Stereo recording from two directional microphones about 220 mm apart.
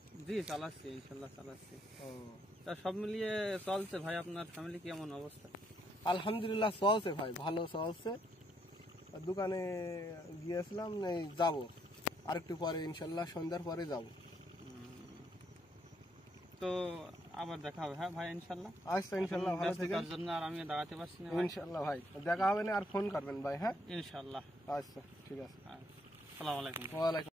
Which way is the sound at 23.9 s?
Centre (ahead or behind).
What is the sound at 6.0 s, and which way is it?
A man's voice, 20° left (ahead or behind).